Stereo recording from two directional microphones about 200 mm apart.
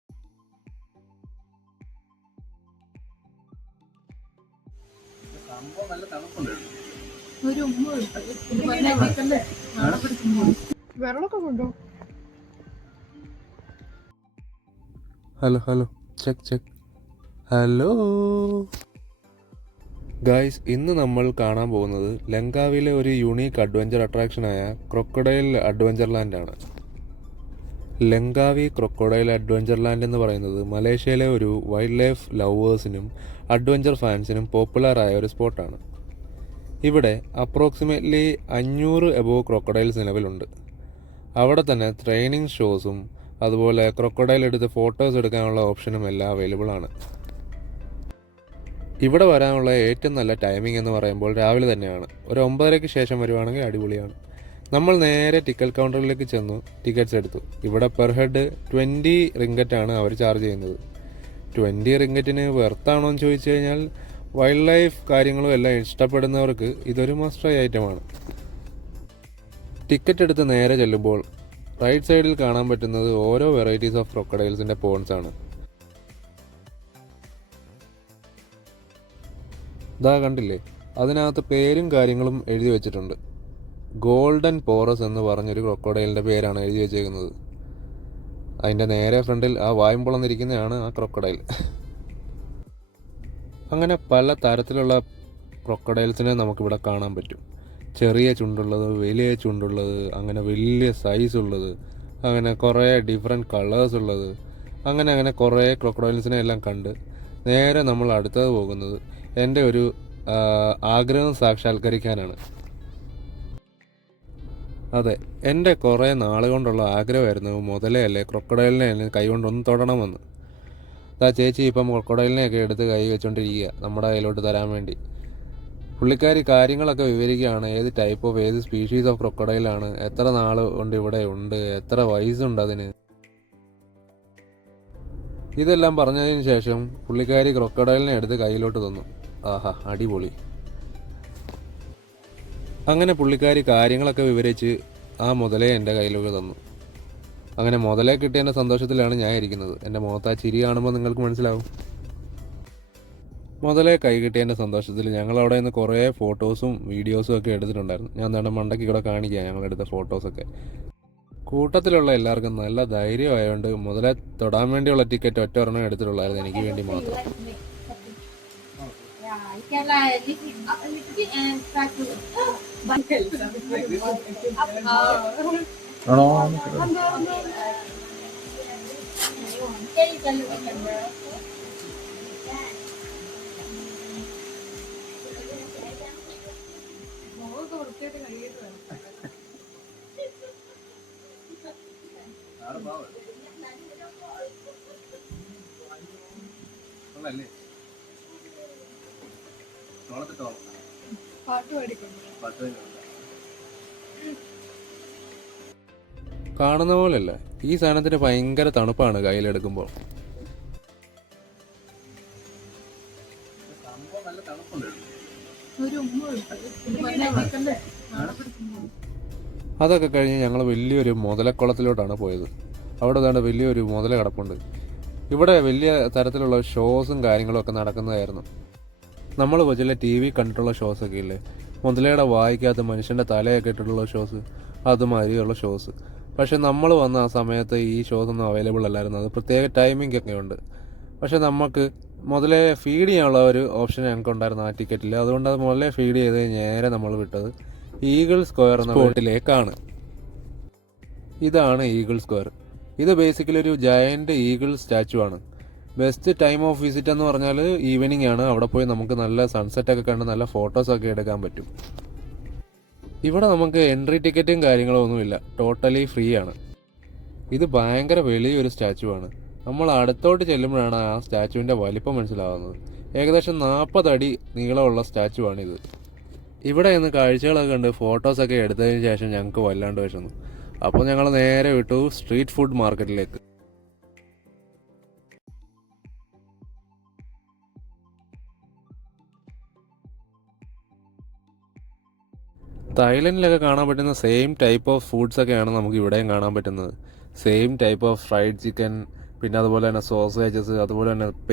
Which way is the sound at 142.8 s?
40° right (ahead or behind).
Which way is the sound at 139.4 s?
30° right (ahead or behind).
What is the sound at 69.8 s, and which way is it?
Speech, 45° right (ahead or behind).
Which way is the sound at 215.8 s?
25° left (ahead or behind).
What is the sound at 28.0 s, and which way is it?
Speech, 40° right (ahead or behind).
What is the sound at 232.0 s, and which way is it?
A man's voice, 35° right (ahead or behind).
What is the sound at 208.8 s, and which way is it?
Speech, 45° right (ahead or behind).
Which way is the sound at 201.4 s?
35° left (ahead or behind).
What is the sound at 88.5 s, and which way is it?
Speech, 30° right (ahead or behind).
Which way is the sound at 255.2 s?
30° right (ahead or behind).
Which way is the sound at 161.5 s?
40° right (ahead or behind).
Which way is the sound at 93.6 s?
40° right (ahead or behind).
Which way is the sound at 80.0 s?
30° right (ahead or behind).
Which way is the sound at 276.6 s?
50° right (ahead or behind).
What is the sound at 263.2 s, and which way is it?
Speech, 35° right (ahead or behind).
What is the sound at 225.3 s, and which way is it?
Speech, 30° right (ahead or behind).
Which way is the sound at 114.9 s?
40° right (ahead or behind).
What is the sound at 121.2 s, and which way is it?
Speech, 35° right (ahead or behind).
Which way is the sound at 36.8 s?
40° right (ahead or behind).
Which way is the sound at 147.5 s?
35° right (ahead or behind).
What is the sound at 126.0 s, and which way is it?
Speech, 30° right (ahead or behind).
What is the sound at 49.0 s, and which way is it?
A man's voice, 40° right (ahead or behind).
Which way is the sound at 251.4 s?
30° right (ahead or behind).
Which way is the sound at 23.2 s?
40° right (ahead or behind).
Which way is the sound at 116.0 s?
45° right (ahead or behind).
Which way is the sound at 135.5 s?
30° right (ahead or behind).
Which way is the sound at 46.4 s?
40° right (ahead or behind).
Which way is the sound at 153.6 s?
40° right (ahead or behind).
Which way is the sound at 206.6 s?
40° right (ahead or behind).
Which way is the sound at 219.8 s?
35° right (ahead or behind).